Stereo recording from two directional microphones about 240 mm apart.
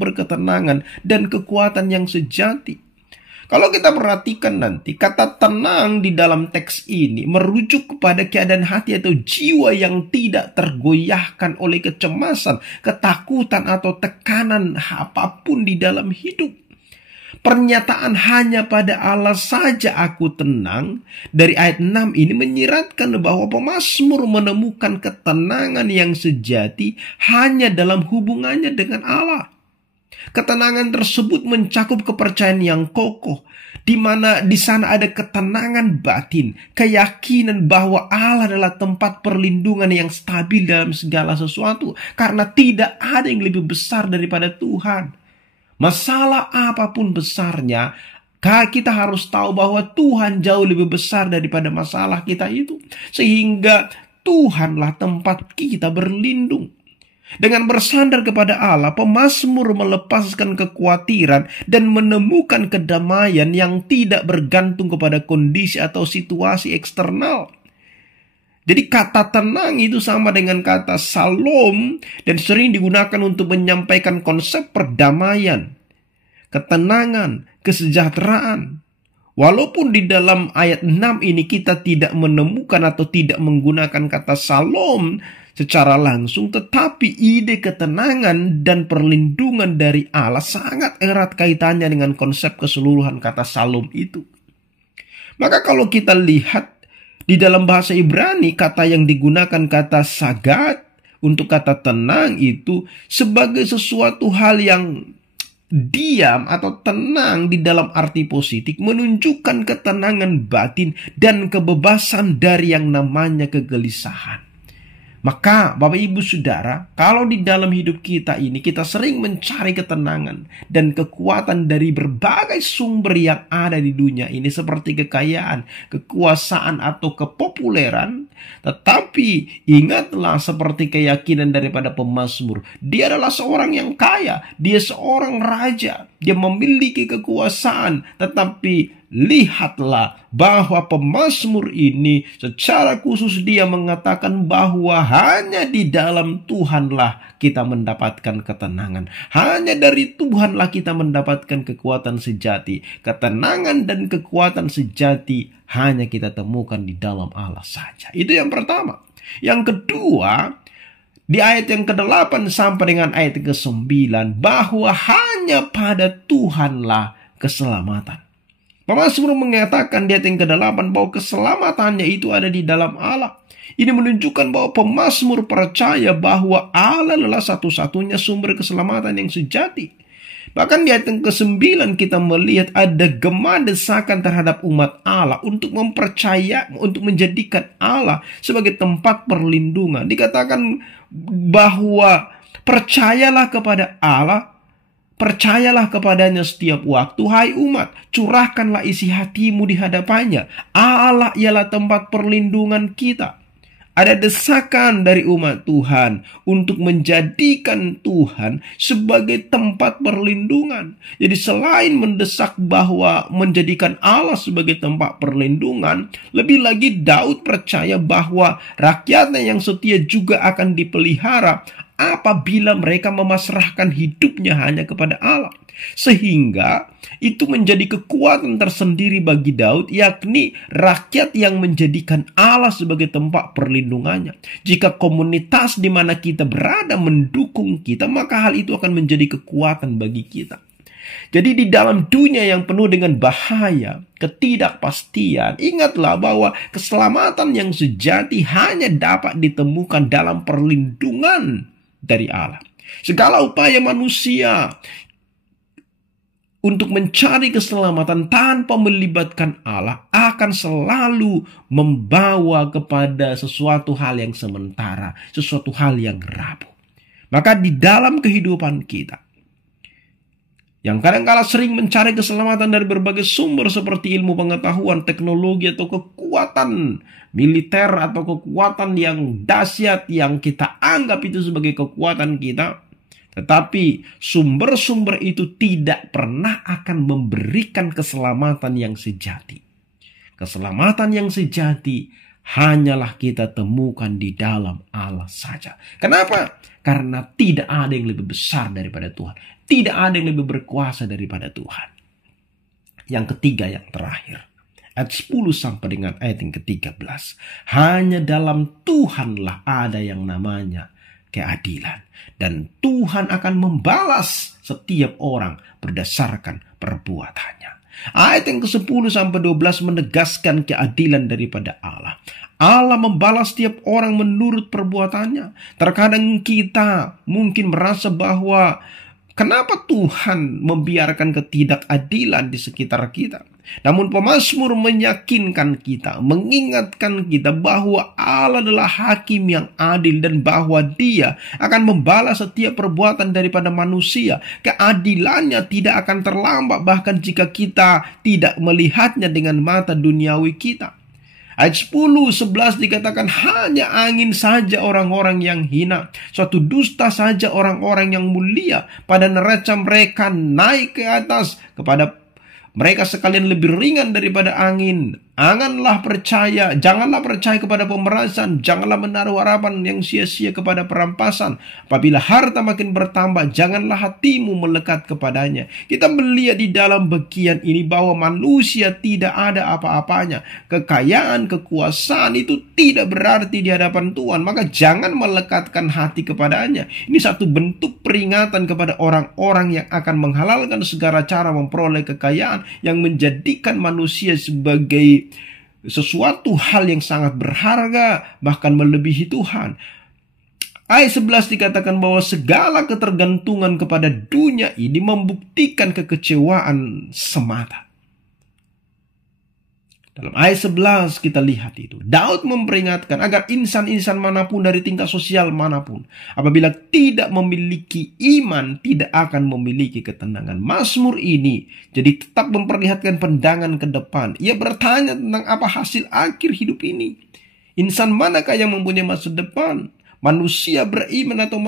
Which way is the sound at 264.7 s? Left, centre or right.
Right.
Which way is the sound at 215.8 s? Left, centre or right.
Right.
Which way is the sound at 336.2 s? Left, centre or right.
Right.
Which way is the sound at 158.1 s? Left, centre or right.
Right.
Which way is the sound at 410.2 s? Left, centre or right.
Right.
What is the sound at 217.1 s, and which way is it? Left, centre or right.
Speech, right.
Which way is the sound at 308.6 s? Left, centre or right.
Right.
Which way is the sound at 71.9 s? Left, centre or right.
Right.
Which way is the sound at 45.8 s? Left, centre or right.
Right.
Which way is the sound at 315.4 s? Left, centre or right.
Right.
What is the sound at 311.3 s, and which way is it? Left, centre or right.
Speech, right.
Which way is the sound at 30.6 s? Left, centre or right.
Right.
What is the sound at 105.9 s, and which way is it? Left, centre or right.
Speech, right.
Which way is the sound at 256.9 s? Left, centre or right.
Right.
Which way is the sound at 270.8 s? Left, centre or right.
Right.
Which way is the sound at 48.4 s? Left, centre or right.
Right.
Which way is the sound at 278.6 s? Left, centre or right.
Right.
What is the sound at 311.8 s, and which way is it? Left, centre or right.
Speech, right.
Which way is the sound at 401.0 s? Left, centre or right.
Right.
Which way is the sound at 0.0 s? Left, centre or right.
Right.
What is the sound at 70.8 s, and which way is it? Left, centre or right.
Speech, right.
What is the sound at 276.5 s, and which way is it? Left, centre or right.
Speech, right.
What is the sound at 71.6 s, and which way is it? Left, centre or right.
Speech, right.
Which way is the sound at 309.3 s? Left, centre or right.
Right.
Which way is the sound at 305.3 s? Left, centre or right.
Right.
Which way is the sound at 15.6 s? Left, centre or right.
Right.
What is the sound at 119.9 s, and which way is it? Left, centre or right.
Speech, right.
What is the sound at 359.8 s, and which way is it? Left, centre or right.
Speech, right.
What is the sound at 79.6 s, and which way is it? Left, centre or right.
Speech, right.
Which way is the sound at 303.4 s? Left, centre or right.
Right.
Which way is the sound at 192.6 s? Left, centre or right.
Right.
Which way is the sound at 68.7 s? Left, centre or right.
Right.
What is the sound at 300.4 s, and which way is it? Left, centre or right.
Speech, right.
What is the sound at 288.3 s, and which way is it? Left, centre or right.
Speech, right.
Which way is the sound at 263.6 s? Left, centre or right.
Right.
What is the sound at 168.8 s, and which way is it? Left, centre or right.
A man's voice, right.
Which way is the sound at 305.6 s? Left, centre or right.
Right.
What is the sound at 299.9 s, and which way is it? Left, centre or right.
Speech, right.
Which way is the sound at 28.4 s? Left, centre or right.
Right.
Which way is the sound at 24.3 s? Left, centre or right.
Right.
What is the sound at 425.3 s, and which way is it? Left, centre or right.
Speech, right.